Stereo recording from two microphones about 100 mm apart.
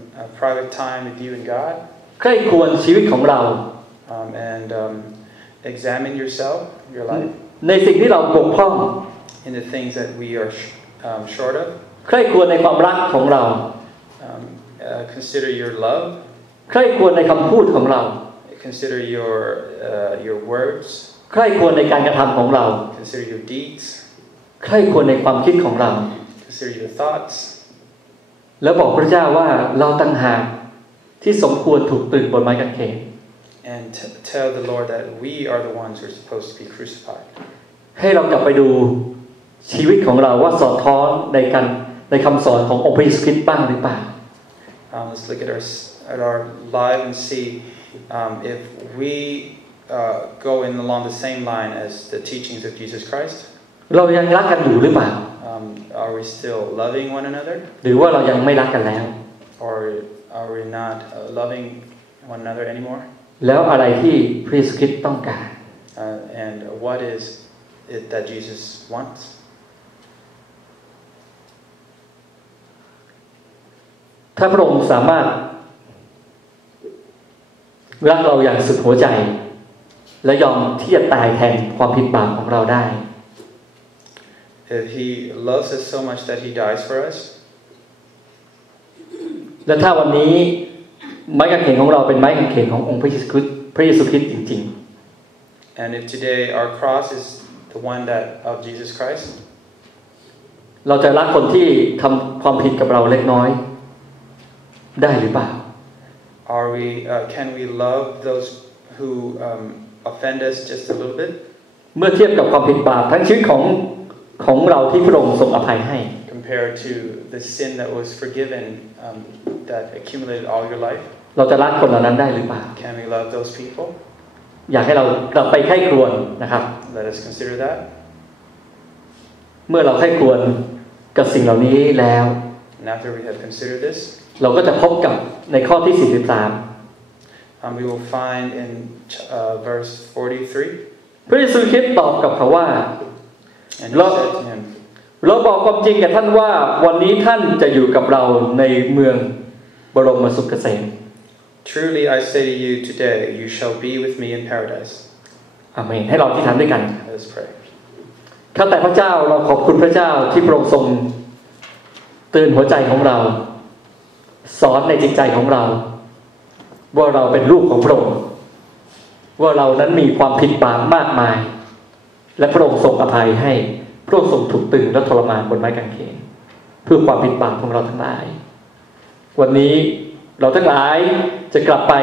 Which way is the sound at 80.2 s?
15° right (ahead or behind).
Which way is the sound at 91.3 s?
15° right (ahead or behind).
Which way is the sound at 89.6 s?
15° right (ahead or behind).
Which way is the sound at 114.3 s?
20° right (ahead or behind).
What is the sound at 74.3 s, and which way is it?
Speech, 15° right (ahead or behind).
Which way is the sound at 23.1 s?
15° right (ahead or behind).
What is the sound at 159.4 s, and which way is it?
A man's voice, 15° right (ahead or behind).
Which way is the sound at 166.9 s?
20° right (ahead or behind).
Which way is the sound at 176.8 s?
20° right (ahead or behind).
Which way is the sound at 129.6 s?
15° right (ahead or behind).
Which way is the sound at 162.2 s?
20° right (ahead or behind).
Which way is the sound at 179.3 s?
20° right (ahead or behind).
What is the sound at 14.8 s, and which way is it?
A man's voice, 20° right (ahead or behind).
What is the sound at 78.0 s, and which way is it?
A man's voice, 20° right (ahead or behind).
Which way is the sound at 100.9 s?
20° right (ahead or behind).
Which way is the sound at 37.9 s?
15° right (ahead or behind).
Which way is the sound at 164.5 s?
20° right (ahead or behind).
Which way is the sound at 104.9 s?
15° right (ahead or behind).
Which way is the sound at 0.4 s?
20° right (ahead or behind).